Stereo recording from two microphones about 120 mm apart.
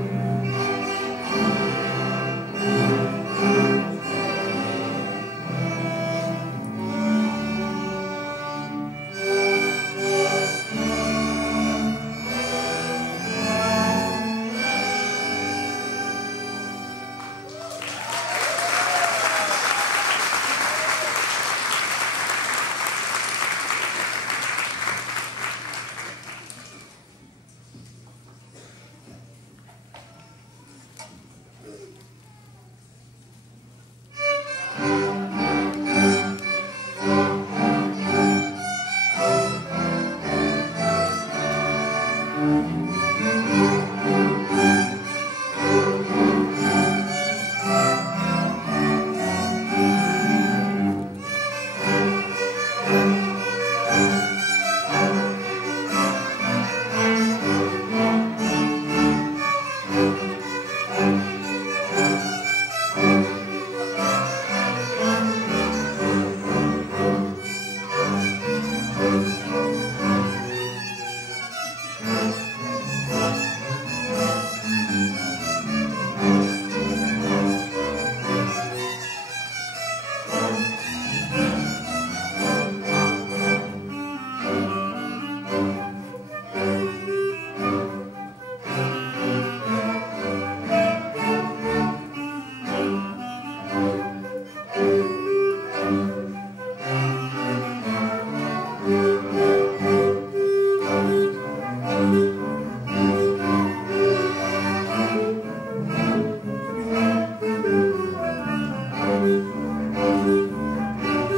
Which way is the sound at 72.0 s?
25° right (ahead or behind).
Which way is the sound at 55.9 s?
25° right (ahead or behind).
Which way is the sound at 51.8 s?
25° right (ahead or behind).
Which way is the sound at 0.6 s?
25° right (ahead or behind).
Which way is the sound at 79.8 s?
25° right (ahead or behind).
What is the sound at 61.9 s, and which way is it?
Music, 25° right (ahead or behind).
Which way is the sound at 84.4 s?
25° right (ahead or behind).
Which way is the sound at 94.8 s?
25° right (ahead or behind).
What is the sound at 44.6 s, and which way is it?
Music, 35° right (ahead or behind).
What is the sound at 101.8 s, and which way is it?
Music, 25° right (ahead or behind).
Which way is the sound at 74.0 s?
25° right (ahead or behind).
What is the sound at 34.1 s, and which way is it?
Music, 30° right (ahead or behind).